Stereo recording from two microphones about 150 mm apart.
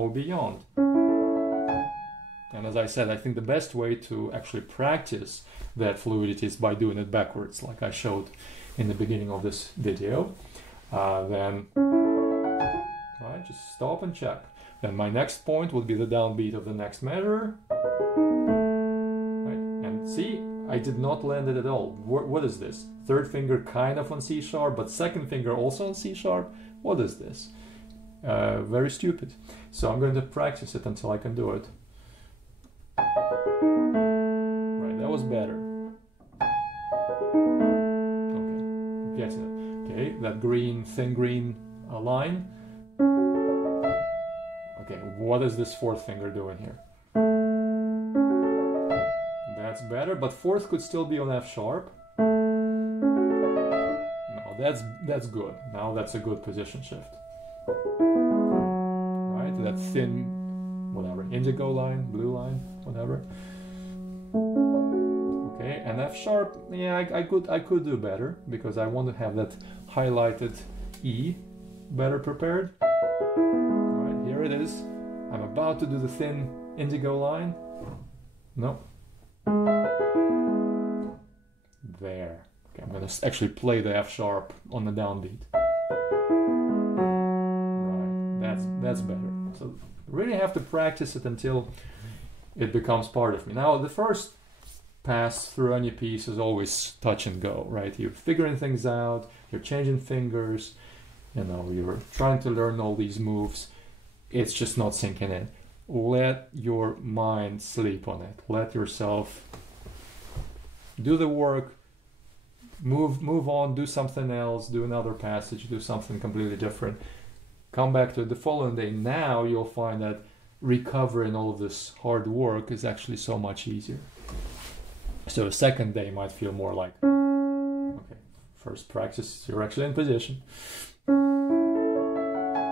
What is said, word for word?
or beyond. And as I said, I think the best way to actually practice that fluidity is by doing it backwards, like I showed in the beginning of this video. Uh, then, right, just stop and check. Then my next point would be the downbeat of the next measure. Right? And see, I did not land it at all. What, what is this? Third finger kind of on C sharp, but second finger also on C sharp? What is this? Uh, very stupid. So I'm going to practice it until I can do it. Right, that was better. Okay, getting it. Okay, that green, thin green uh, line. Okay, what is this fourth finger doing here? That's better, but fourth could still be on F sharp. No, that's that's good. Now that's a good position shift. Right, that thin, whatever, indigo line, blue line, whatever. Okay, and F sharp, yeah, I, I could I could do better because I want to have that highlighted E better prepared. Right, here it is. I'm about to do the thin indigo line. No. There. Okay, I'm going to actually play the F sharp on the downbeat. Right, that's that's better. So really have to practice it until it becomes part of me. Now the first pass through any piece is always touch and go, right? You're figuring things out, you're changing fingers, you know, you're trying to learn all these moves. It's just not sinking in. Let your mind sleep on it. Let yourself do the work, move move on, do something else, do another passage, do something completely different. Come back to it the following day. Now you'll find that recovering all of this hard work is actually so much easier. So the second day might feel more like, okay, first practice, you're actually in position.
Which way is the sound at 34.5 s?
45° right (ahead or behind).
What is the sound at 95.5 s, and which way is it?
Speech, 35° right (ahead or behind).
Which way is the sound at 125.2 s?
50° right (ahead or behind).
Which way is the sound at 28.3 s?
30° right (ahead or behind).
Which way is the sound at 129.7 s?
40° right (ahead or behind).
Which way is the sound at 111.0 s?
45° right (ahead or behind).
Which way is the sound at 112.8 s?
45° right (ahead or behind).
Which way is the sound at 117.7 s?
40° right (ahead or behind).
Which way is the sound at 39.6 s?
45° right (ahead or behind).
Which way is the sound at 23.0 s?
40° right (ahead or behind).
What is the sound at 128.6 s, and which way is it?
Speech, 25° right (ahead or behind).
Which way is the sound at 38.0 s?
45° right (ahead or behind).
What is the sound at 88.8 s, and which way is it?
Speech, 45° right (ahead or behind).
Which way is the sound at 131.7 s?
20° right (ahead or behind).